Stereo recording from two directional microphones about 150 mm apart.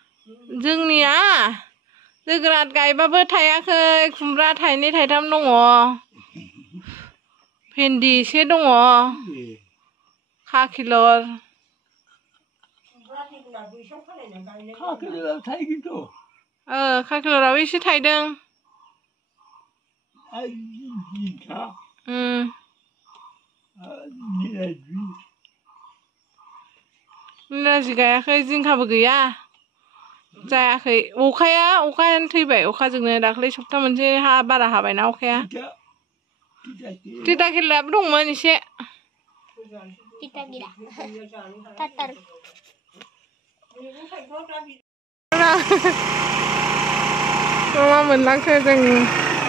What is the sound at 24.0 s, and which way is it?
Wild animals, 15° left (ahead or behind).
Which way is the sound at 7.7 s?
15° right (ahead or behind).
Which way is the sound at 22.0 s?
5° right (ahead or behind).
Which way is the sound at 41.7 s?
20° left (ahead or behind).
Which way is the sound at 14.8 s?
25° left (ahead or behind).